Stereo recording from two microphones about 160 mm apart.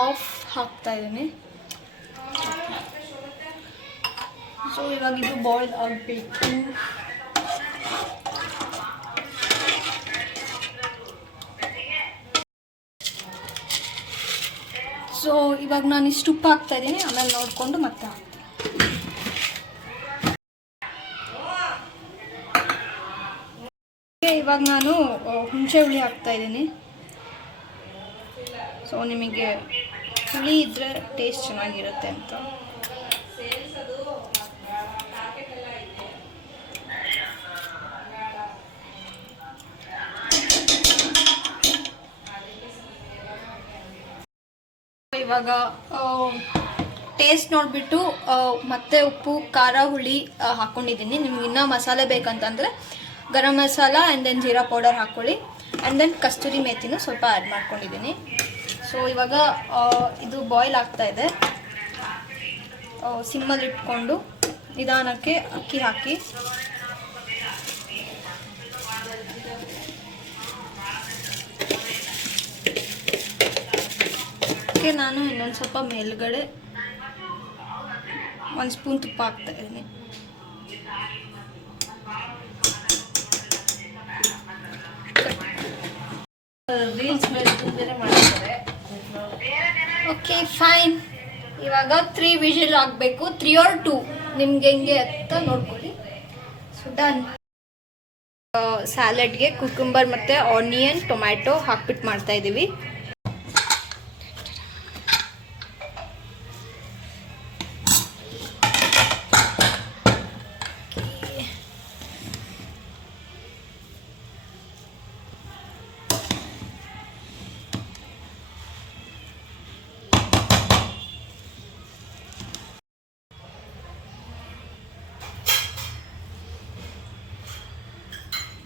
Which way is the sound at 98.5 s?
5° right (ahead or behind).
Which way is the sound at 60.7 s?
30° left (ahead or behind).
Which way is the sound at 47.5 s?
25° left (ahead or behind).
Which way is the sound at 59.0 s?
45° left (ahead or behind).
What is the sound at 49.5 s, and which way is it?
A woman's voice, 20° left (ahead or behind).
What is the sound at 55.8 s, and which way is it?
A woman's voice, 30° left (ahead or behind).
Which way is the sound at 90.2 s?
30° left (ahead or behind).